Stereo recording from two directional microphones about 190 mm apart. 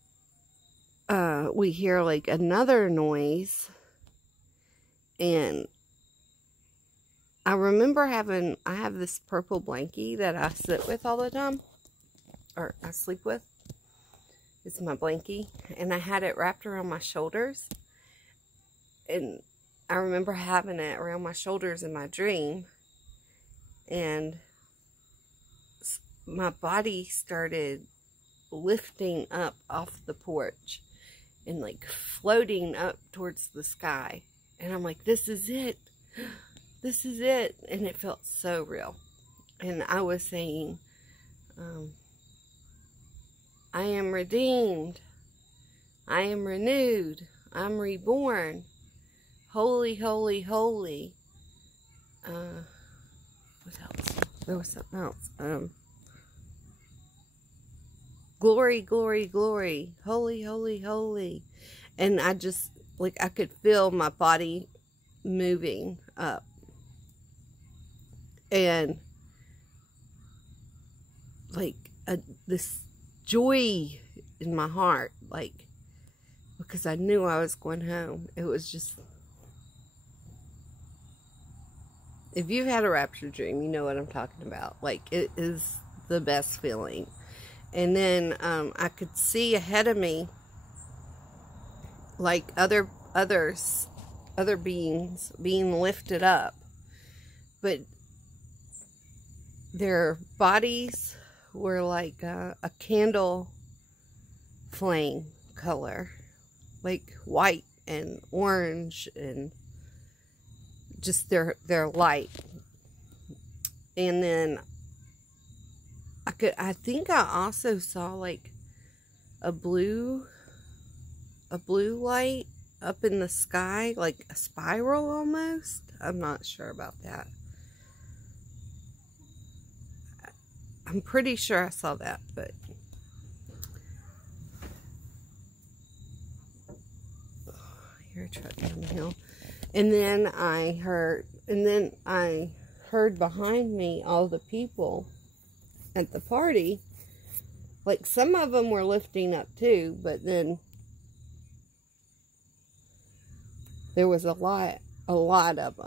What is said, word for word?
uh, we hear like another noise, and I remember having, I have this purple blankie that I sit with all the time, or I sleep with. It's my blankie, and I had it wrapped around my shoulders, and I remember having it around my shoulders in my dream, and my body started lifting up off the porch and like floating up towards the sky, and I'm like, this is it. This is it. And it felt so real. And I was saying, um, I am redeemed. I am renewed. I'm reborn. Holy, holy, holy. Uh, what else? There was something else. Um, glory, glory, glory. Holy, holy, holy. And I just, like, I could feel my body moving up. And like a, this joy in my heart, like, because I knew I was going home. It was just, if you've had a rapture dream, you know what I'm talking about. Like, it is the best feeling. And then um, I could see ahead of me, like other others, other beings being lifted up, but their bodies were like a, a candle flame color, like white and orange, and just their their light. And then I could I think I also saw like a blue a blue light up in the sky, like a spiral almost. I'm not sure about that. I'm pretty sure I saw that, but oh, I hear a truck down the hill. And then I heard, and then I heard behind me all the people at the party. Like, some of them were lifting up too, but then there was a lot, a lot of them.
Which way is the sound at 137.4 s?
Centre (ahead or behind).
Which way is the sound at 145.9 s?
40° right (ahead or behind).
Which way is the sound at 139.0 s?
Centre (ahead or behind).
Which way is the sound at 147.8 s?
30° right (ahead or behind).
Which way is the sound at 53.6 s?
5° right (ahead or behind).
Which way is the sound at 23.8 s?
10° right (ahead or behind).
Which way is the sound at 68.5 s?
Centre (ahead or behind).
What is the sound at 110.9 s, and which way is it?
Speech, centre (ahead or behind).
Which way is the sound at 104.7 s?
Centre (ahead or behind).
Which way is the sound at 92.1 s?
Centre (ahead or behind).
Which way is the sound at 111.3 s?
Centre (ahead or behind).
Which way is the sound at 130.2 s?
Centre (ahead or behind).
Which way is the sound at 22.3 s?
10° right (ahead or behind).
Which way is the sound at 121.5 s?
Centre (ahead or behind).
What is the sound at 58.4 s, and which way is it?
Speech, 10° right (ahead or behind).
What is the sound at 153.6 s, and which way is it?
Speech, 30° right (ahead or behind).